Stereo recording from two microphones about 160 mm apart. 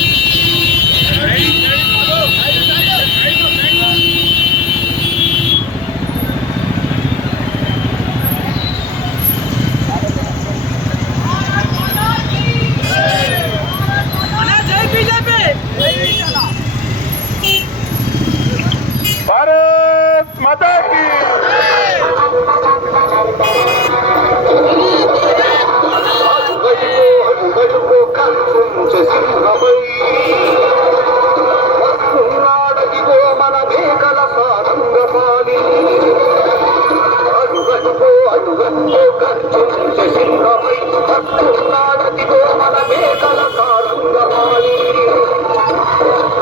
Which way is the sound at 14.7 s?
55° right (ahead or behind).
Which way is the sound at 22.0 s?
30° right (ahead or behind).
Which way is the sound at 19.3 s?
50° left (ahead or behind).